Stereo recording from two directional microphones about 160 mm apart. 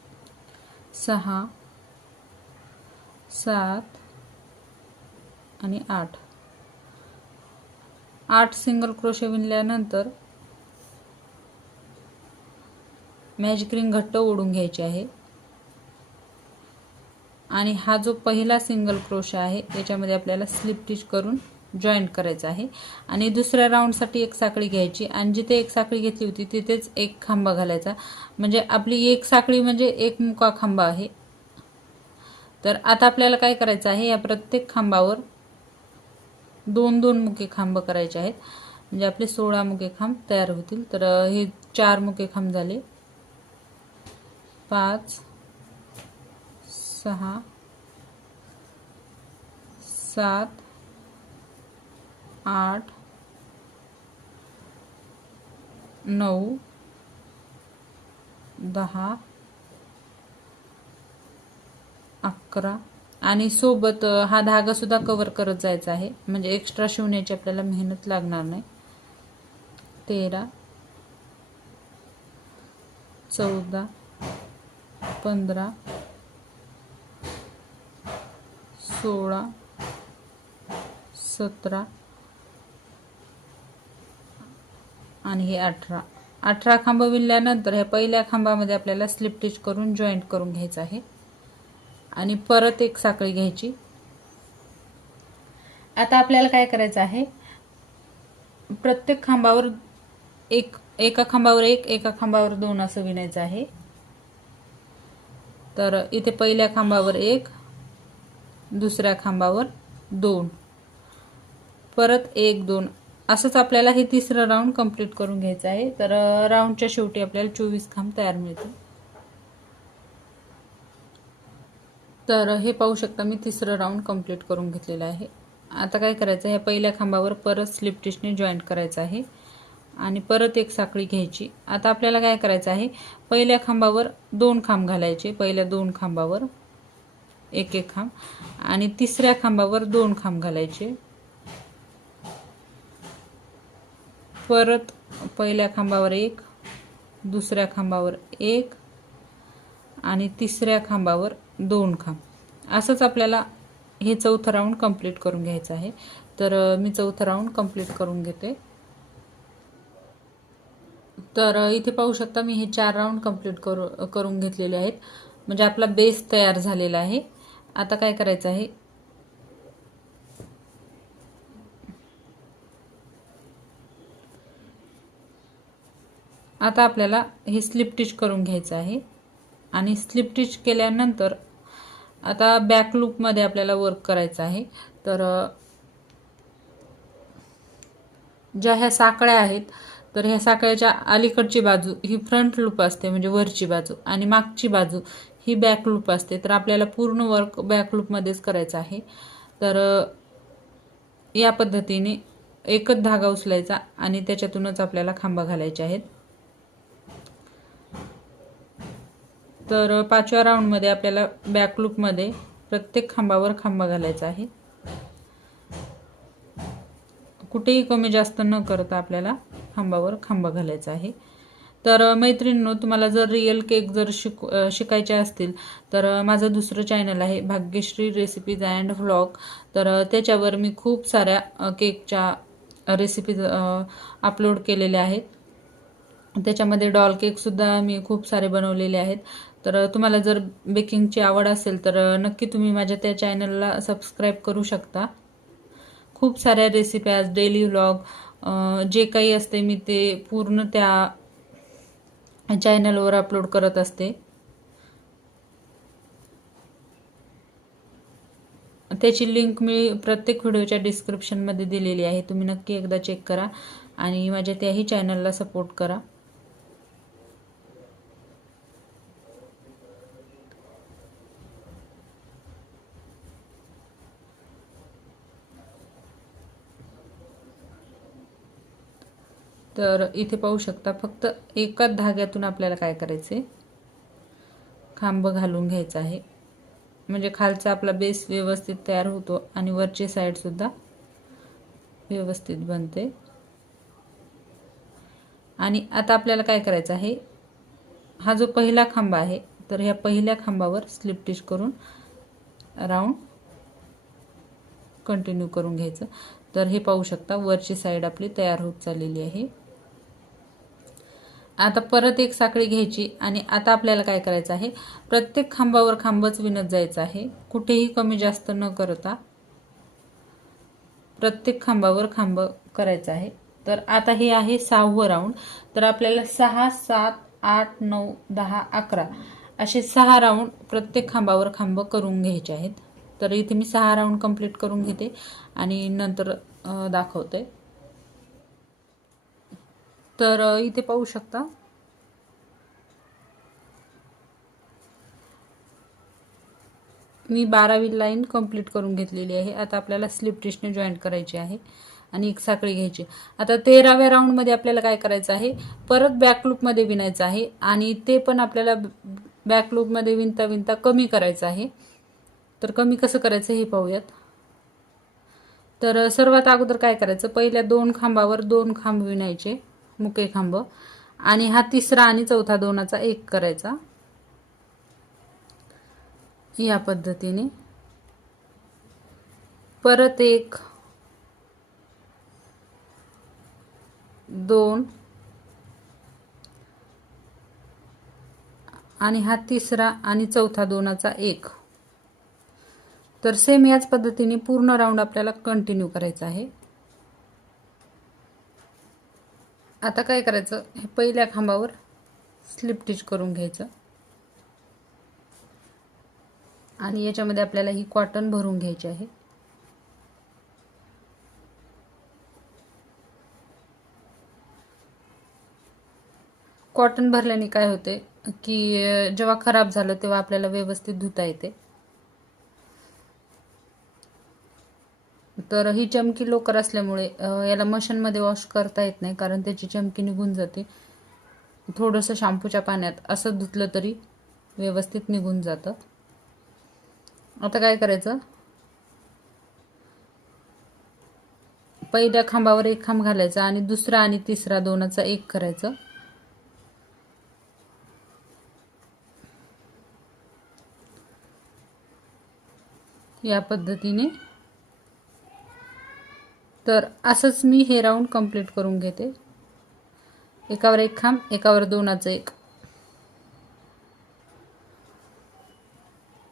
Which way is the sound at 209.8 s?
40° right (ahead or behind).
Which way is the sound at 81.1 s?
35° right (ahead or behind).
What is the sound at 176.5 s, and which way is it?
Speech, 35° right (ahead or behind).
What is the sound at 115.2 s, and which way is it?
A woman's voice, 50° right (ahead or behind).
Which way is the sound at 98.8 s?
50° right (ahead or behind).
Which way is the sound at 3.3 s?
35° right (ahead or behind).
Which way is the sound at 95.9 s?
50° right (ahead or behind).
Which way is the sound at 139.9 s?
40° right (ahead or behind).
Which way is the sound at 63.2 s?
30° right (ahead or behind).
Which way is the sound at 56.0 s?
30° right (ahead or behind).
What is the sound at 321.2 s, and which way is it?
Speech, 35° right (ahead or behind).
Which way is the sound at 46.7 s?
35° right (ahead or behind).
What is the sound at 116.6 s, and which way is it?
Speech, 45° right (ahead or behind).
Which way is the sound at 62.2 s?
30° right (ahead or behind).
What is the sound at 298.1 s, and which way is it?
A woman's voice, 35° right (ahead or behind).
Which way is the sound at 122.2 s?
30° right (ahead or behind).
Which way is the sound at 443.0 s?
25° right (ahead or behind).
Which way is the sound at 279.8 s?
35° right (ahead or behind).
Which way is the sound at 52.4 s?
30° right (ahead or behind).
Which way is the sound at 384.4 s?
25° right (ahead or behind).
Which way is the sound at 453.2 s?
25° right (ahead or behind).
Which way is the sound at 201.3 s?
35° right (ahead or behind).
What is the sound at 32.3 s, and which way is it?
A woman's voice, 30° right (ahead or behind).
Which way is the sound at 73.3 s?
30° right (ahead or behind).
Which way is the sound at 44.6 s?
30° right (ahead or behind).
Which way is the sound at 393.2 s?
25° right (ahead or behind).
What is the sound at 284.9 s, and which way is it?
A woman's voice, 35° right (ahead or behind).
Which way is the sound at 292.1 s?
35° right (ahead or behind).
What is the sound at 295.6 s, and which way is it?
A woman's voice, 35° right (ahead or behind).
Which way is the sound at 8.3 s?
35° right (ahead or behind).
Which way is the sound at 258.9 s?
40° right (ahead or behind).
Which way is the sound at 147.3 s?
40° right (ahead or behind).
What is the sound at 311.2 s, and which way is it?
Speech, 30° right (ahead or behind).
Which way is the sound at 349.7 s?
30° right (ahead or behind).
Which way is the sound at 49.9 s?
35° right (ahead or behind).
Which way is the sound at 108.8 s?
30° right (ahead or behind).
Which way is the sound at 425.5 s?
25° right (ahead or behind).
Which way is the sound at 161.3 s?
30° right (ahead or behind).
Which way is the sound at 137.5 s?
40° right (ahead or behind).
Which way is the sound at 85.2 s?
30° right (ahead or behind).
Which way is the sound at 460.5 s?
25° right (ahead or behind).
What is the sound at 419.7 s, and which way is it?
Speech, 20° right (ahead or behind).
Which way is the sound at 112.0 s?
30° right (ahead or behind).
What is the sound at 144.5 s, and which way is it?
Speech, 40° right (ahead or behind).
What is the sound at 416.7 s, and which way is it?
A woman's voice, 20° right (ahead or behind).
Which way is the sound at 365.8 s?
30° right (ahead or behind).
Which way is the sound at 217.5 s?
40° right (ahead or behind).